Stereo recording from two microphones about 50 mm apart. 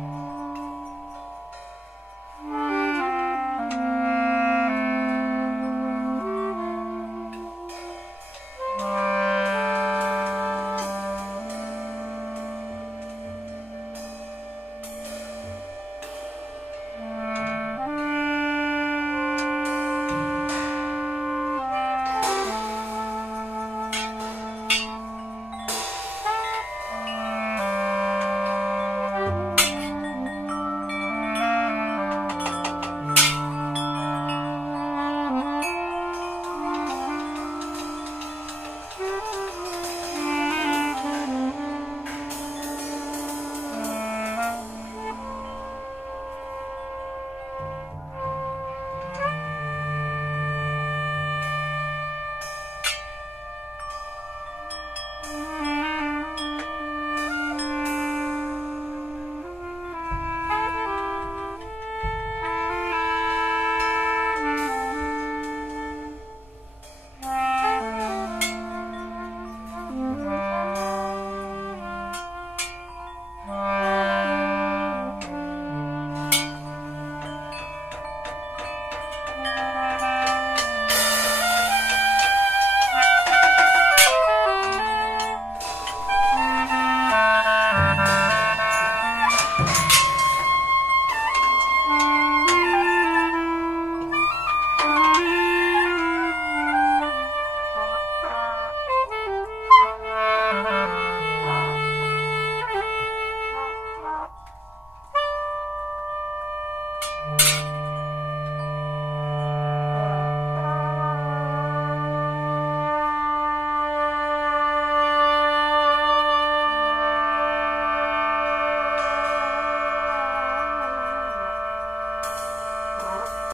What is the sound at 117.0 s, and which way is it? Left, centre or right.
Music, right.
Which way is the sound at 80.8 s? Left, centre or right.
Right.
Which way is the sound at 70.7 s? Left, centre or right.
Right.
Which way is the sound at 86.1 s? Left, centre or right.
Right.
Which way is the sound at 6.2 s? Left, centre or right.
Centre.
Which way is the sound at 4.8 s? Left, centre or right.
Centre.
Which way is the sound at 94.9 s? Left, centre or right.
Right.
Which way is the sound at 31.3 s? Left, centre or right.
Right.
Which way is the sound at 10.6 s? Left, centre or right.
Right.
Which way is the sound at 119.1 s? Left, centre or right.
Right.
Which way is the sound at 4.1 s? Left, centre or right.
Left.